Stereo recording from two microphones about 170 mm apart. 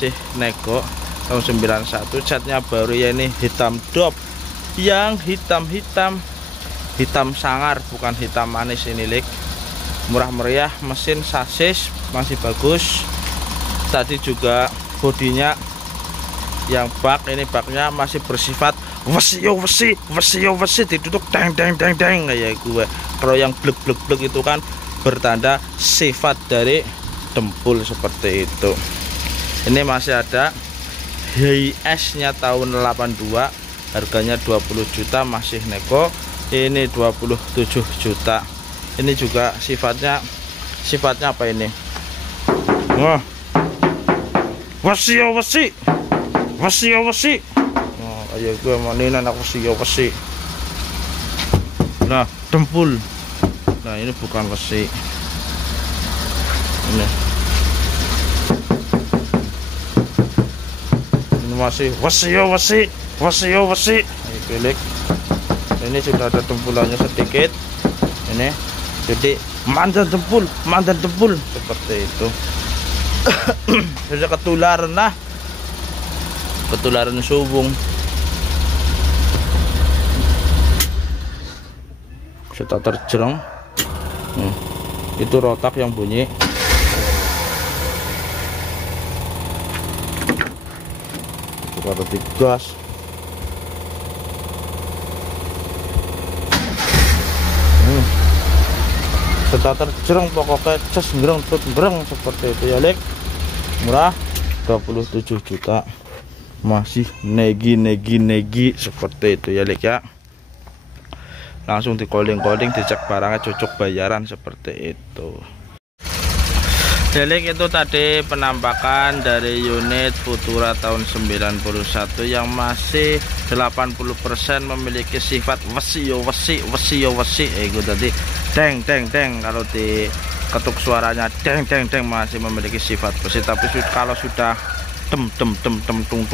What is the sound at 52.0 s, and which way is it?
Speech, 5° right (ahead or behind).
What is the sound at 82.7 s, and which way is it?
Speech, 5° left (ahead or behind).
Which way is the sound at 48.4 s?
15° right (ahead or behind).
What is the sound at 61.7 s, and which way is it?
Speech, 15° right (ahead or behind).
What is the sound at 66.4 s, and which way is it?
Speech, 5° right (ahead or behind).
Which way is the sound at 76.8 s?
10° right (ahead or behind).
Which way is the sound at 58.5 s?
10° right (ahead or behind).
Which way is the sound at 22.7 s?
10° right (ahead or behind).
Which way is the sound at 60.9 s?
45° right (ahead or behind).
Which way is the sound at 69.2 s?
20° right (ahead or behind).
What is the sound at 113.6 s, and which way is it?
Speech, 10° right (ahead or behind).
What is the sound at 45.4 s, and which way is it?
Speech, 10° right (ahead or behind).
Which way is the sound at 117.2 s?
10° right (ahead or behind).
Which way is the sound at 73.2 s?
10° right (ahead or behind).